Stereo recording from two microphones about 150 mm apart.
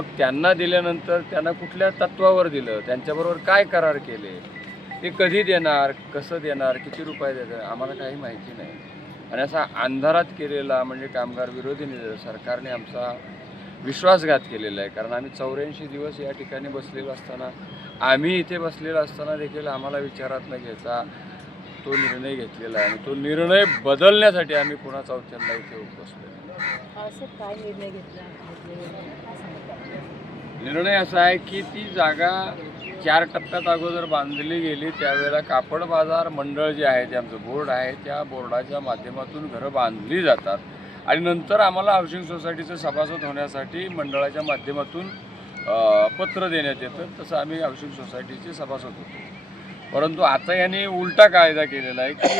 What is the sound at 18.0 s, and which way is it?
Speech, 5° right (ahead or behind).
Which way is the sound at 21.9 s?
45° right (ahead or behind).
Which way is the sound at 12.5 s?
5° right (ahead or behind).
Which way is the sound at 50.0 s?
10° right (ahead or behind).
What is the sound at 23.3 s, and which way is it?
Speech, centre (ahead or behind).